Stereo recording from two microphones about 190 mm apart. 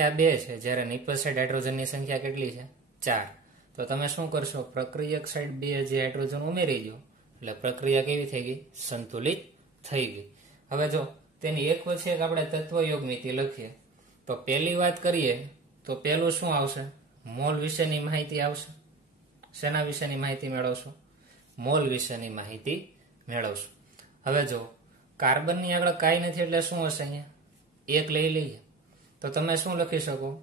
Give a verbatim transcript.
આ બે છે, જ્યારે નિપલ સાઈડ હાઇડ્રોજનની સંખ્યા કેટલી છે? ચાર. તો તમે શું કરશો? પ્રક્રિયક સાઈડ બે જે હાઇડ્રોજન ઉમેરી દો, એટલે પ્રક્રિયા કેવી થઈ ગઈ? સંતુલિત થઈ ગઈ. હવે જો તેની એક પછી એક આપણે તત્વયોગમિતિ લખીએ તો પહેલી વાત કરીએ તો પહેલું શું આવશે? મોલ વિશેની માહિતી આવશે. શેના વિશેની માહિતી મેળવશો? મોલ વિશેની માહિતી મેળવશો. હવે જો કાર્બનની આગળ કાંઈ નથી એટલે શું હશે? અહીંયા એક લઈ લઈએ તો તમે શું લખી શકો?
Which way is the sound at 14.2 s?
40° right (ahead or behind).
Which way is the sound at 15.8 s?
55° right (ahead or behind).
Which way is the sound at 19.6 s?
55° right (ahead or behind).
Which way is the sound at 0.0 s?
45° right (ahead or behind).